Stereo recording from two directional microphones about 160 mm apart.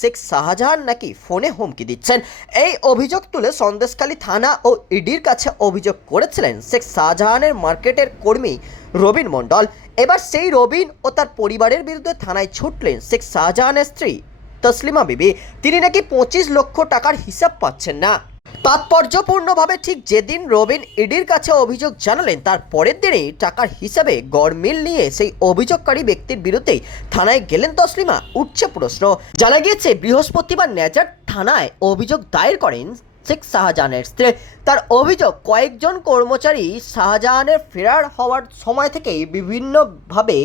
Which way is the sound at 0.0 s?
20° left (ahead or behind).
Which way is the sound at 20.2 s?
25° left (ahead or behind).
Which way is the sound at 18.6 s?
30° left (ahead or behind).